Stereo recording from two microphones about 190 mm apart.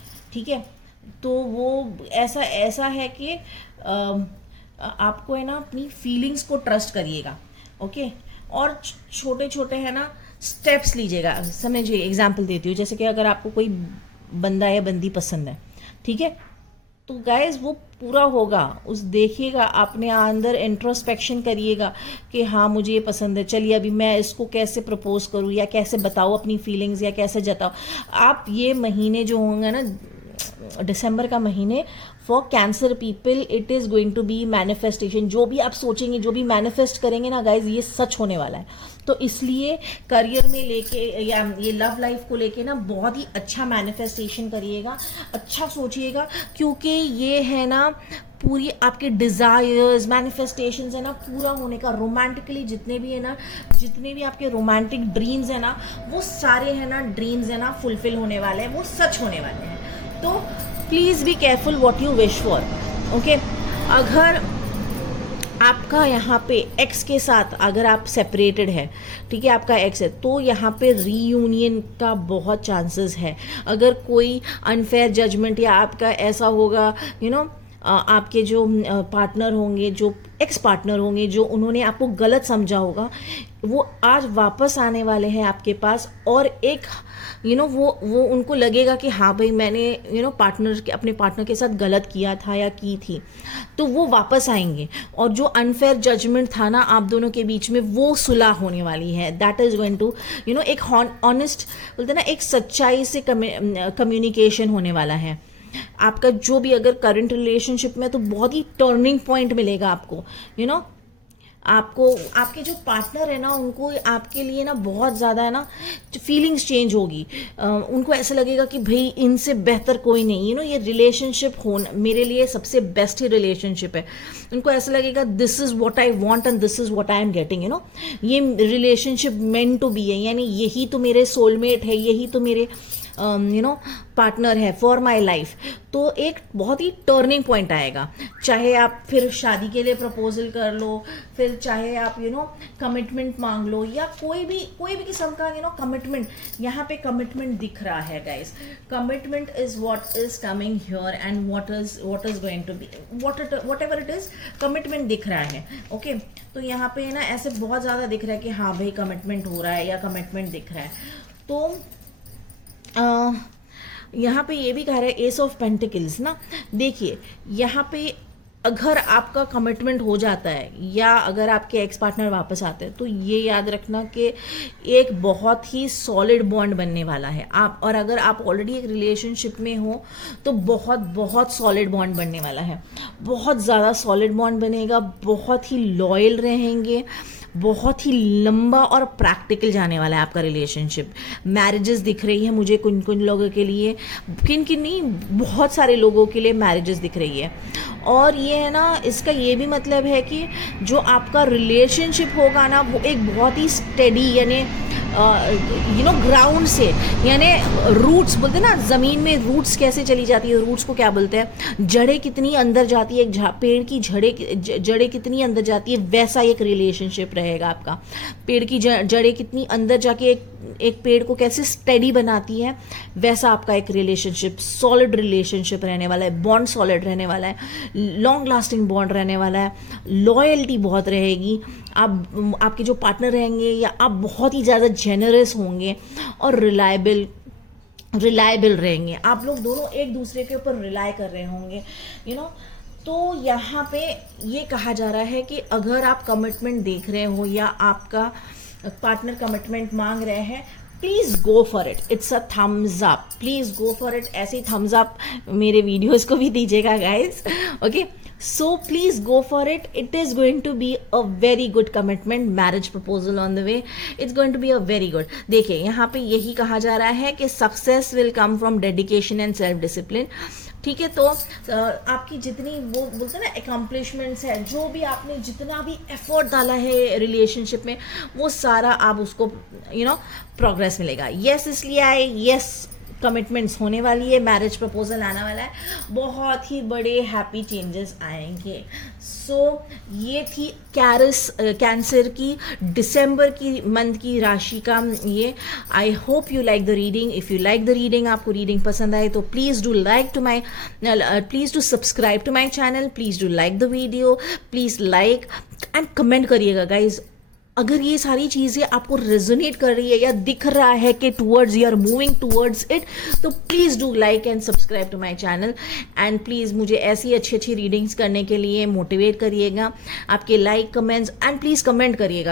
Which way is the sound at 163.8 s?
55° left (ahead or behind).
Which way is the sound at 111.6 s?
50° left (ahead or behind).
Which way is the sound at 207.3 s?
50° left (ahead or behind).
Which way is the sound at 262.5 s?
55° left (ahead or behind).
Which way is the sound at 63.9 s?
55° left (ahead or behind).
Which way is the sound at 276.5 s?
60° left (ahead or behind).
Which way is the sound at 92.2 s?
35° left (ahead or behind).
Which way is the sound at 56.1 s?
50° left (ahead or behind).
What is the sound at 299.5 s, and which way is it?
A woman's voice, 50° left (ahead or behind).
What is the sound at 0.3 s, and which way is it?
A woman's voice, 35° left (ahead or behind).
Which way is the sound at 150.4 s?
55° left (ahead or behind).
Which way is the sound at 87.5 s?
50° left (ahead or behind).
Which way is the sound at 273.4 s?
45° left (ahead or behind).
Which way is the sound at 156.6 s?
45° left (ahead or behind).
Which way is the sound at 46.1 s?
45° left (ahead or behind).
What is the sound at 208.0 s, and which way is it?
A woman's voice, 45° left (ahead or behind).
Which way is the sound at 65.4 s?
55° left (ahead or behind).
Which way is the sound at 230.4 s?
40° left (ahead or behind).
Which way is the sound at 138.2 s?
45° left (ahead or behind).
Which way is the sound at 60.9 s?
45° left (ahead or behind).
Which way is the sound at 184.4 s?
35° left (ahead or behind).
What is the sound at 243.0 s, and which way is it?
A woman's voice, 30° left (ahead or behind).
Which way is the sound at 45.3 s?
35° left (ahead or behind).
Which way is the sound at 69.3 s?
40° left (ahead or behind).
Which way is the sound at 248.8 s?
40° left (ahead or behind).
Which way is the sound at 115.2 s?
35° left (ahead or behind).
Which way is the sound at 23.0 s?
35° left (ahead or behind).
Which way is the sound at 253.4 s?
40° left (ahead or behind).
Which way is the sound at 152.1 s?
45° left (ahead or behind).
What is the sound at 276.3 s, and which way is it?
A woman's voice, 45° left (ahead or behind).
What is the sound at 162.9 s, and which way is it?
Speech, 35° left (ahead or behind).